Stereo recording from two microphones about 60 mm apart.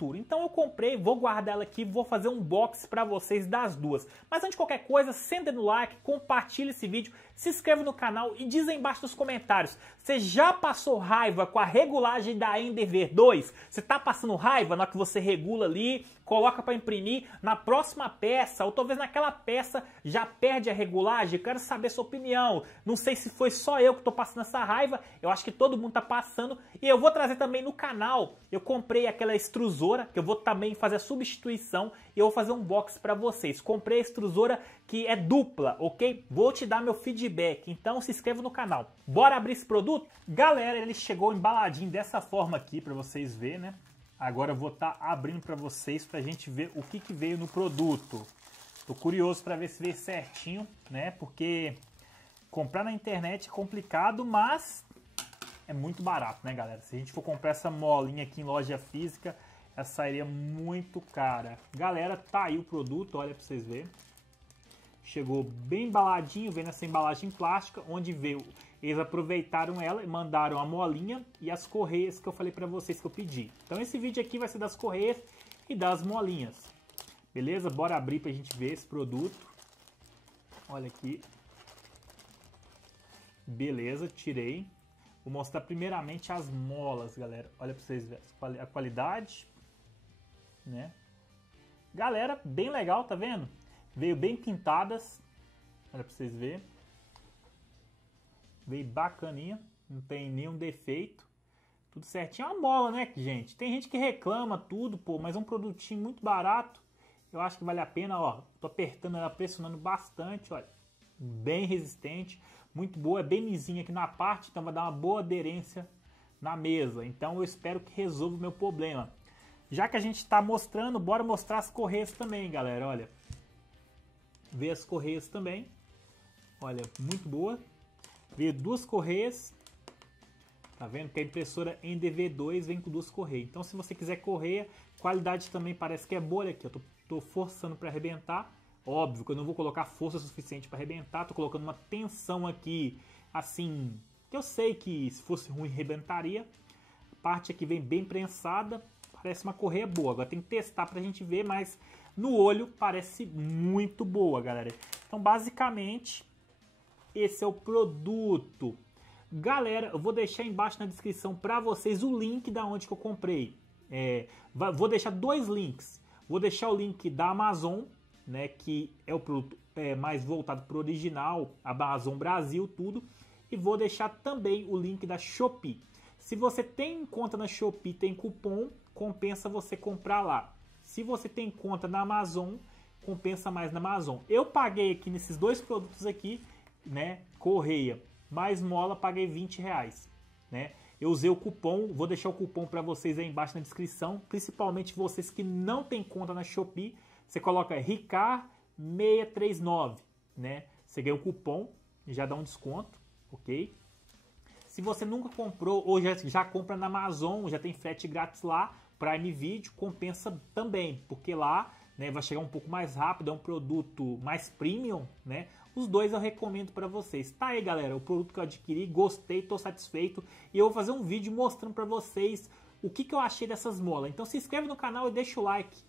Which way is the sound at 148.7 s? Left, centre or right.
Left.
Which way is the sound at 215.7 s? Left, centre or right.
Left.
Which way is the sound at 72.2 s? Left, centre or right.
Left.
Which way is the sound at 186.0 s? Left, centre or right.
Left.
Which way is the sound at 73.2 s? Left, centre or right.
Left.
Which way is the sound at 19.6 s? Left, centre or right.
Left.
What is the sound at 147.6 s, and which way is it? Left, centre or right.
Speech, left.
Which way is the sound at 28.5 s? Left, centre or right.
Left.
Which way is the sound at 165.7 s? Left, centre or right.
Left.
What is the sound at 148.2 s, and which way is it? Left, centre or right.
Speech, centre.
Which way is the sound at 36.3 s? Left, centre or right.
Left.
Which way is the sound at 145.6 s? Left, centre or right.
Centre.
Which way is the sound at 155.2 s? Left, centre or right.
Left.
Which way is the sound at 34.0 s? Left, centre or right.
Left.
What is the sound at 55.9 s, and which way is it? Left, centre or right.
Speech, centre.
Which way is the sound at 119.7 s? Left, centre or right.
Left.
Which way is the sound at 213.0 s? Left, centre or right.
Left.